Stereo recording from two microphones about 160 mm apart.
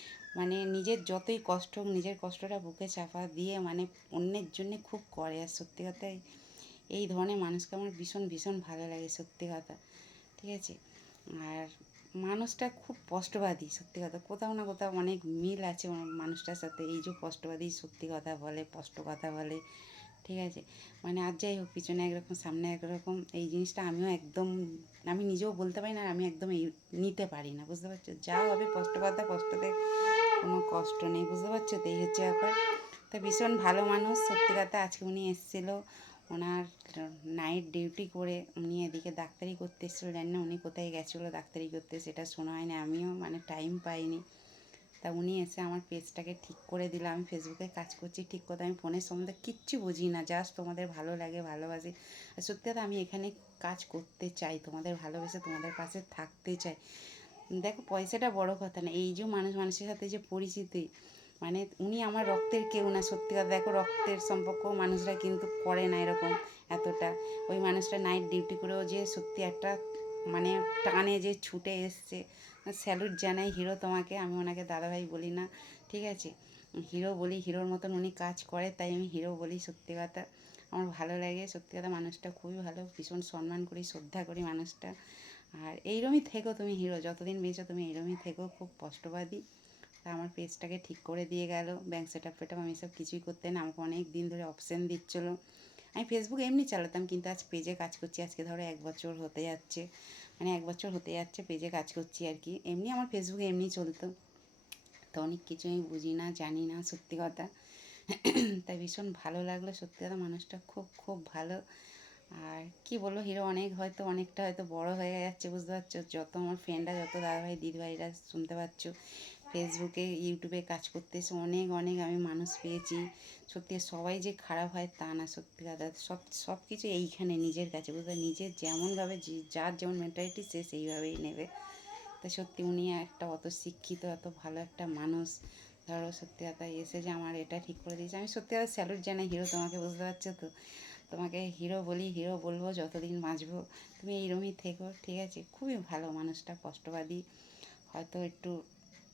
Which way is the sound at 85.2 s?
25° right (ahead or behind).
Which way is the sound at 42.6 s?
25° right (ahead or behind).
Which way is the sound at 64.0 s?
25° right (ahead or behind).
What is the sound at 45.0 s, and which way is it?
Speech, 25° right (ahead or behind).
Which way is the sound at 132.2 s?
25° right (ahead or behind).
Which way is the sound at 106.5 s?
25° right (ahead or behind).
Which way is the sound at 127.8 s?
20° right (ahead or behind).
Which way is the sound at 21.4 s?
25° right (ahead or behind).